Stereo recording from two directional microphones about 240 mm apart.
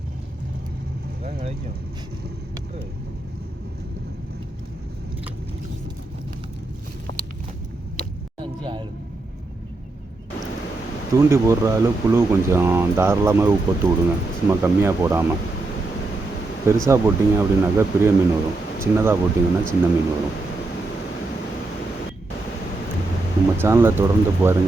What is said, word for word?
അതാ കളിക്കും. தூண்டி போடுறாலும் புழு கொஞ்சம் தாராளமாக கொத்து விடுங்க, சும்மா கம்மியாக போடாமல். பெருசாக போட்டிங்க அப்படின்னாக்கா பெரிய மீன் வரும், சின்னதாக போட்டிங்கன்னா சின்ன மீன் வரும். நம்ம சேனலை தொடர்ந்து பாருங்கள்.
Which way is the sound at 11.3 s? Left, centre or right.
Centre.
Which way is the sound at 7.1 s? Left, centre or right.
Right.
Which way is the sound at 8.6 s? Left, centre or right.
Centre.